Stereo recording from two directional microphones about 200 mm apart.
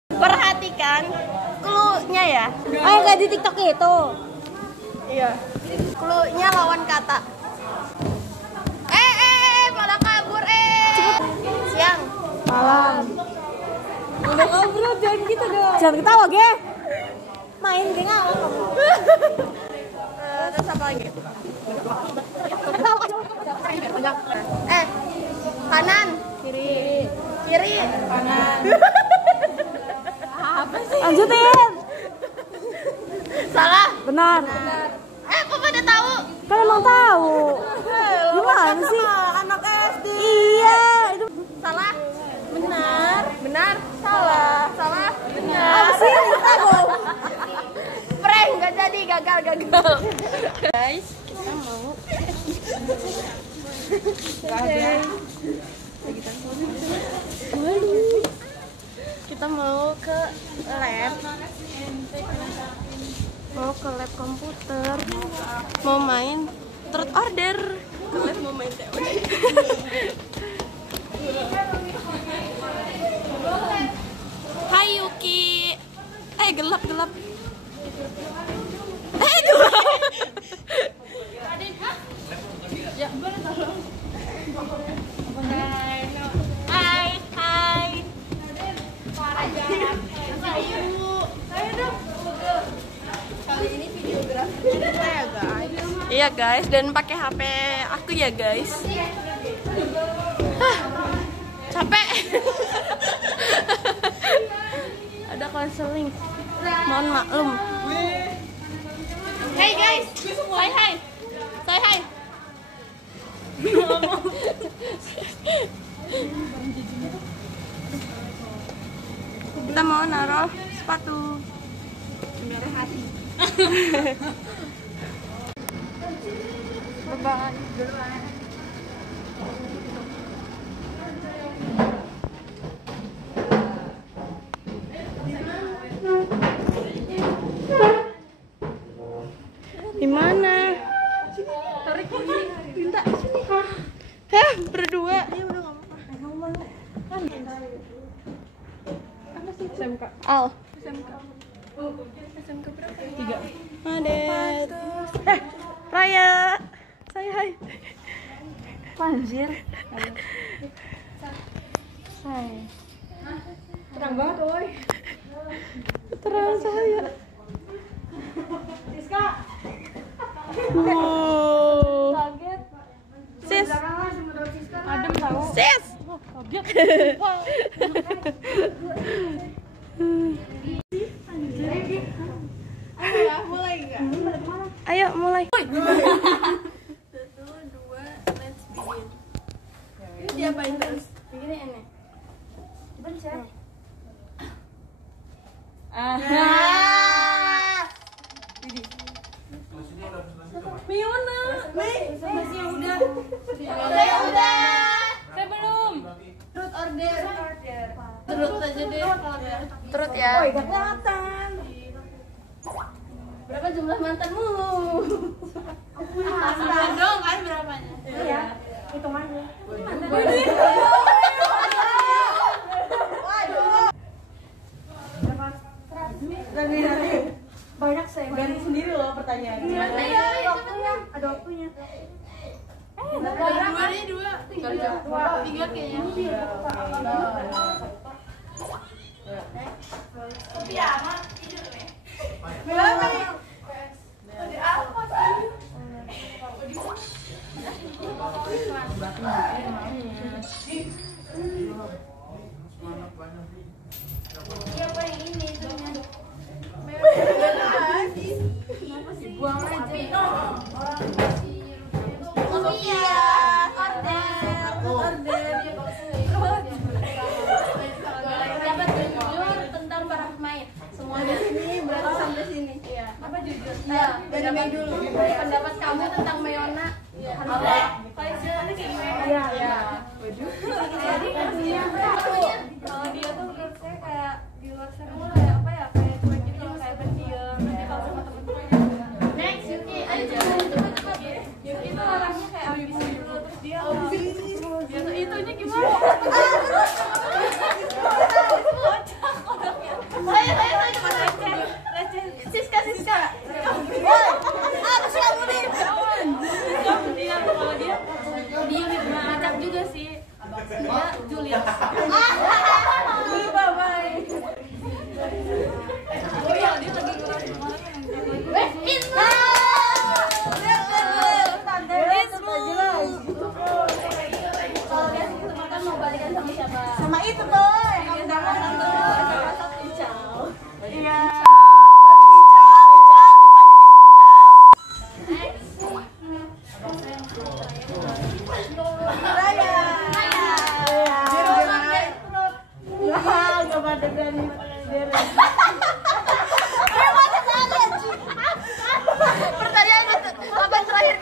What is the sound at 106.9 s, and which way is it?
Speech, 10° left (ahead or behind).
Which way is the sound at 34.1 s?
10° left (ahead or behind).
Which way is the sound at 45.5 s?
20° left (ahead or behind).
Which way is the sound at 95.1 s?
10° right (ahead or behind).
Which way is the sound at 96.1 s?
5° left (ahead or behind).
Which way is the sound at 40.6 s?
15° left (ahead or behind).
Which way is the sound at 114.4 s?
25° left (ahead or behind).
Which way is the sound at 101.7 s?
Centre (ahead or behind).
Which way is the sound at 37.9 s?
25° left (ahead or behind).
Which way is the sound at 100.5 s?
Centre (ahead or behind).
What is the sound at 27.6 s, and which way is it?
A woman's voice, 15° right (ahead or behind).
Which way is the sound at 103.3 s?
5° left (ahead or behind).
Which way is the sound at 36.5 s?
15° left (ahead or behind).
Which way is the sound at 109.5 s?
35° left (ahead or behind).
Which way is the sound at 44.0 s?
20° left (ahead or behind).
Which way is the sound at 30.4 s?
20° left (ahead or behind).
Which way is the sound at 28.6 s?
10° right (ahead or behind).